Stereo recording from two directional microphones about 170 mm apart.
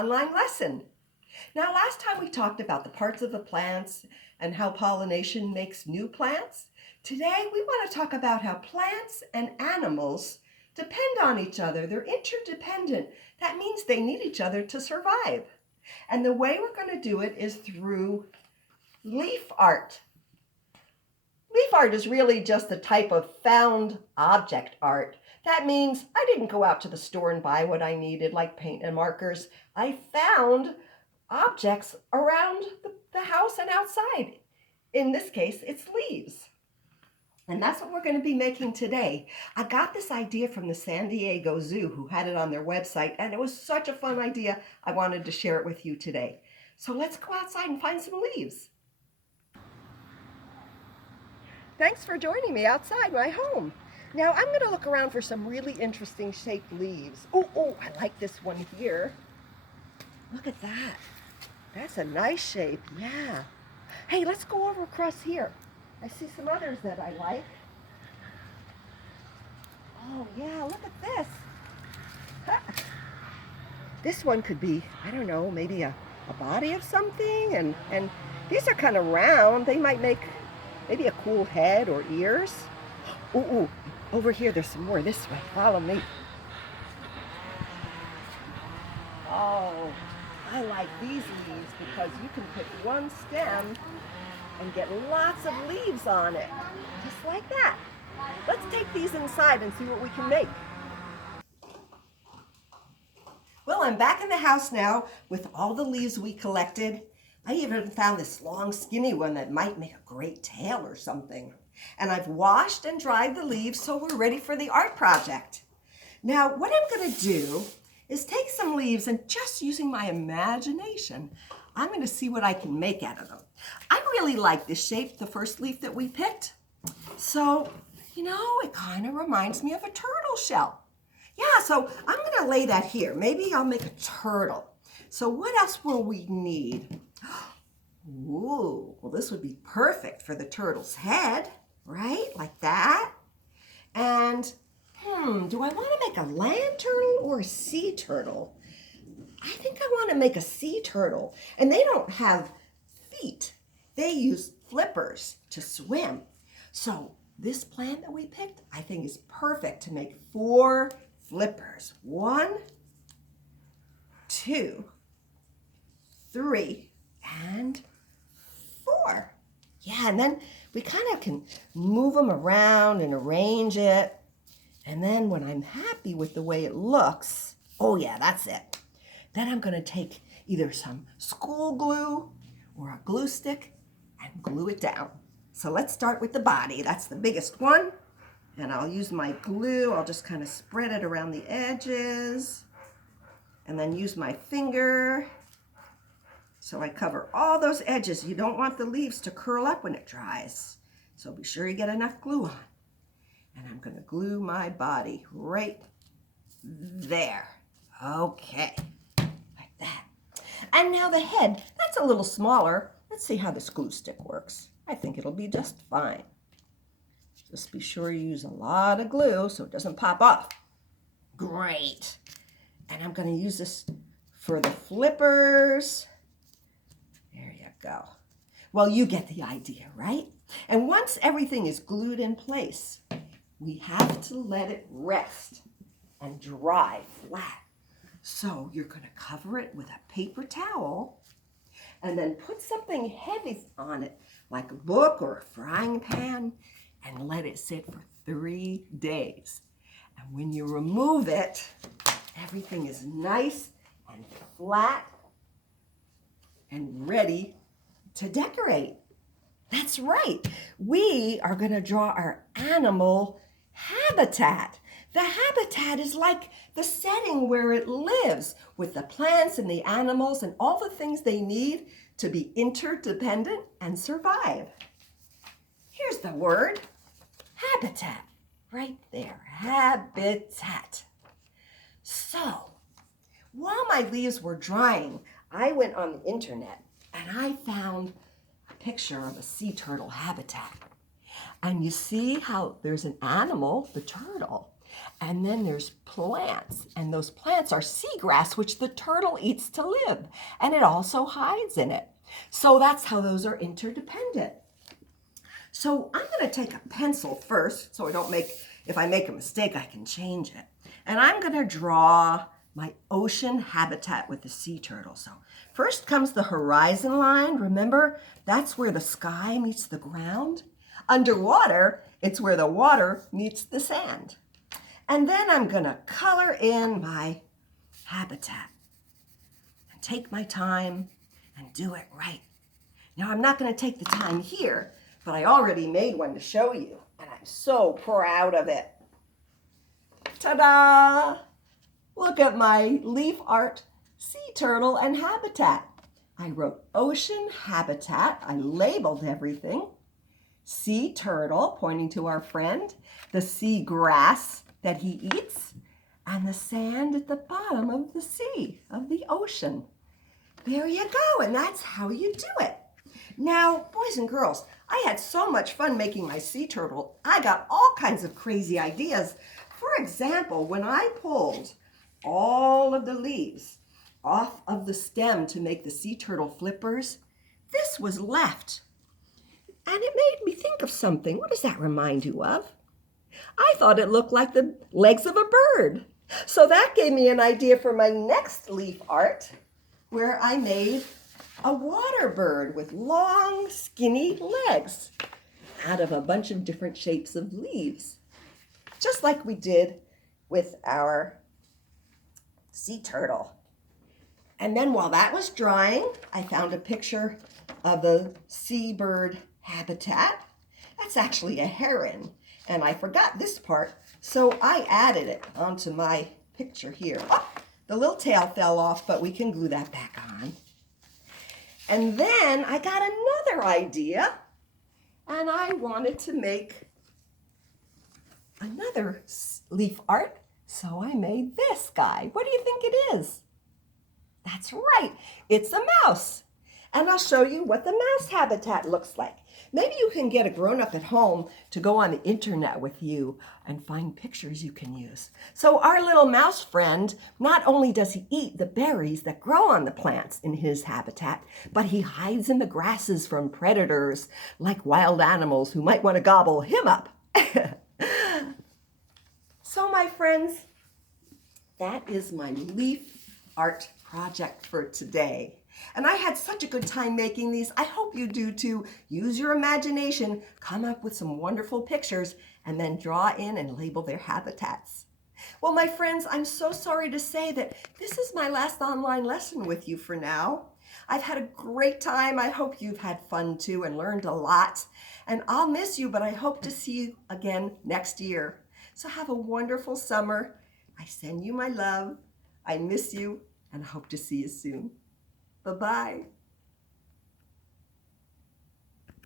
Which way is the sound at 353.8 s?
30° left (ahead or behind).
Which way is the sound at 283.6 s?
20° left (ahead or behind).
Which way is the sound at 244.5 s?
20° left (ahead or behind).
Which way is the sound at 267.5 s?
20° left (ahead or behind).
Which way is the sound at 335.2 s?
20° left (ahead or behind).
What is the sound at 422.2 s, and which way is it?
Speech, 35° left (ahead or behind).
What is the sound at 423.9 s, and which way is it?
Speech, 15° left (ahead or behind).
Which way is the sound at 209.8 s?
35° left (ahead or behind).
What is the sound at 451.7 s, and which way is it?
Speech, 35° left (ahead or behind).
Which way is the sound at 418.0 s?
40° left (ahead or behind).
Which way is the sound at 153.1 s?
25° left (ahead or behind).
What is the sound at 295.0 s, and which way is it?
A woman's voice, 30° left (ahead or behind).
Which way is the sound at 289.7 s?
25° left (ahead or behind).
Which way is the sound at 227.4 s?
30° left (ahead or behind).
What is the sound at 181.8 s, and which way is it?
A woman's voice, 25° left (ahead or behind).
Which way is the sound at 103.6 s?
20° left (ahead or behind).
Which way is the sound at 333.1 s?
20° left (ahead or behind).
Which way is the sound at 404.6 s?
40° left (ahead or behind).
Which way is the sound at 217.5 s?
40° left (ahead or behind).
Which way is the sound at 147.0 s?
45° left (ahead or behind).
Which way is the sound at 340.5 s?
25° left (ahead or behind).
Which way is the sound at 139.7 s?
20° left (ahead or behind).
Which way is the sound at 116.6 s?
15° left (ahead or behind).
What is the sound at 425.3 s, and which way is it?
A woman's voice, 5° right (ahead or behind).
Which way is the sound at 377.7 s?
15° left (ahead or behind).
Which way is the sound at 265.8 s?
45° left (ahead or behind).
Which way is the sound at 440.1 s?
40° left (ahead or behind).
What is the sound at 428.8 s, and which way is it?
A woman's voice, 15° left (ahead or behind).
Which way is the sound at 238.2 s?
20° left (ahead or behind).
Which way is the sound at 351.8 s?
25° left (ahead or behind).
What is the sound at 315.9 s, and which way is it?
Speech, 20° left (ahead or behind).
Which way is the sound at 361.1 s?
20° left (ahead or behind).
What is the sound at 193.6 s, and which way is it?
Speech, 15° left (ahead or behind).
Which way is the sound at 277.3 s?
25° left (ahead or behind).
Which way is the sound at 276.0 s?
15° left (ahead or behind).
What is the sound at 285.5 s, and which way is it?
Speech, 10° right (ahead or behind).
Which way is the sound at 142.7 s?
15° left (ahead or behind).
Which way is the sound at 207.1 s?
15° left (ahead or behind).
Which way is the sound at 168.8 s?
40° left (ahead or behind).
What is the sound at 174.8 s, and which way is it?
Speech, 40° left (ahead or behind).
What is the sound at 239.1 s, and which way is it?
Speech, 20° left (ahead or behind).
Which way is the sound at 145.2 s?
30° left (ahead or behind).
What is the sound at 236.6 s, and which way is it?
Speech, 15° right (ahead or behind).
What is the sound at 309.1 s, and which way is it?
Speech, 20° left (ahead or behind).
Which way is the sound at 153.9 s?
20° left (ahead or behind).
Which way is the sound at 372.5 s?
15° left (ahead or behind).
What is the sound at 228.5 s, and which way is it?
Speech, 35° left (ahead or behind).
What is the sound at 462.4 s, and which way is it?
Speech, 25° left (ahead or behind).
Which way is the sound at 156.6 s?
25° left (ahead or behind).